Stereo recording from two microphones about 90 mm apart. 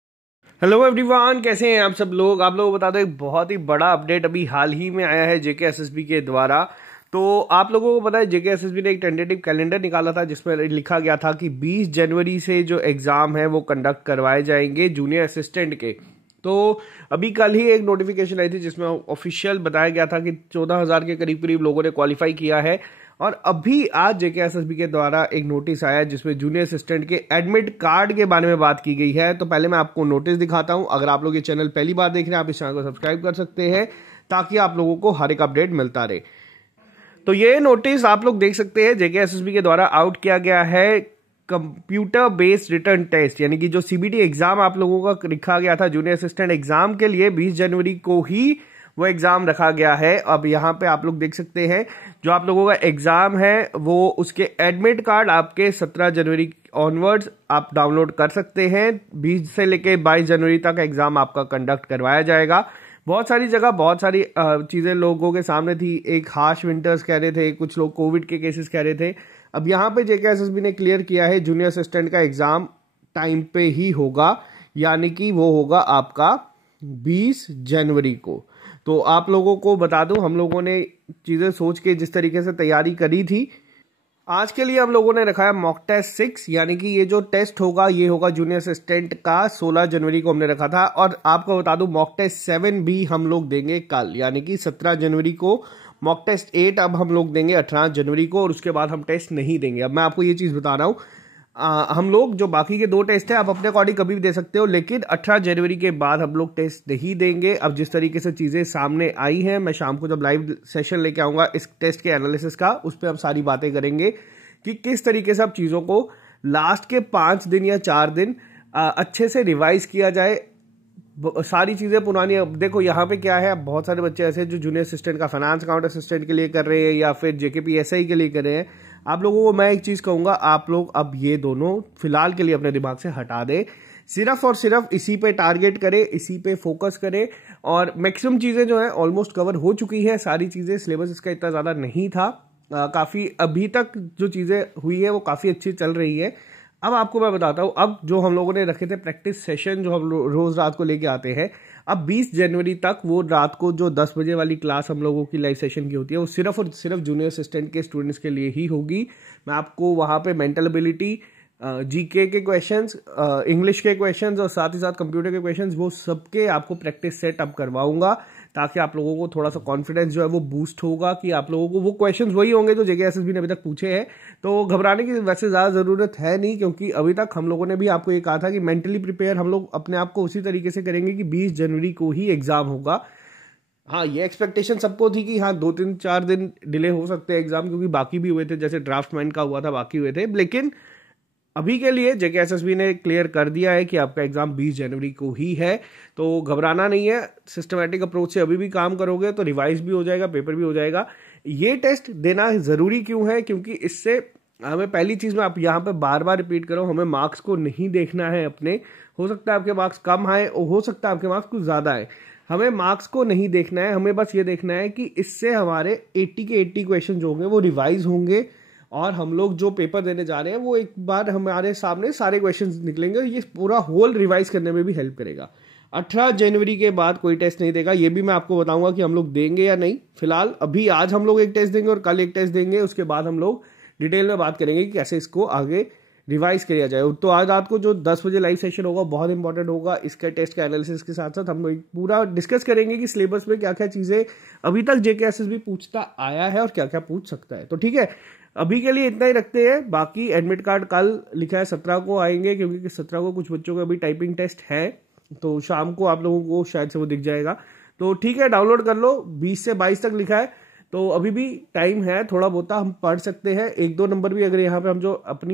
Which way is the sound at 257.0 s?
25° right (ahead or behind).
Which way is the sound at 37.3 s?
15° right (ahead or behind).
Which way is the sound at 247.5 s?
60° right (ahead or behind).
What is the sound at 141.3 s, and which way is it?
Speech, 20° right (ahead or behind).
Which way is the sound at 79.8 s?
25° right (ahead or behind).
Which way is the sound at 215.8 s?
45° right (ahead or behind).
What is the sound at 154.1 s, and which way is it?
Speech, 20° right (ahead or behind).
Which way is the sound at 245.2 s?
35° right (ahead or behind).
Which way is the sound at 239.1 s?
45° right (ahead or behind).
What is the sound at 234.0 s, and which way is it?
Speech, 45° right (ahead or behind).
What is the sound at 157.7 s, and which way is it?
Speech, 30° right (ahead or behind).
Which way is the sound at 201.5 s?
35° right (ahead or behind).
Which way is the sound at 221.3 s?
40° right (ahead or behind).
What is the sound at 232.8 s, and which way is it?
Speech, 30° right (ahead or behind).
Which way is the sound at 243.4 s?
35° right (ahead or behind).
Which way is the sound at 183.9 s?
65° right (ahead or behind).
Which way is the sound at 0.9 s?
25° right (ahead or behind).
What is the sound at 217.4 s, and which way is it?
Speech, 50° right (ahead or behind).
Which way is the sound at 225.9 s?
60° right (ahead or behind).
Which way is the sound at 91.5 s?
25° right (ahead or behind).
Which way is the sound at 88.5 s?
35° right (ahead or behind).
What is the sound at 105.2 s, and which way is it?
Speech, 20° right (ahead or behind).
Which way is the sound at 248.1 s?
25° right (ahead or behind).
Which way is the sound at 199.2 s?
10° right (ahead or behind).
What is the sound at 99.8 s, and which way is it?
Speech, 40° right (ahead or behind).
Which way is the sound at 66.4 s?
35° right (ahead or behind).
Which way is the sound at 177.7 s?
40° right (ahead or behind).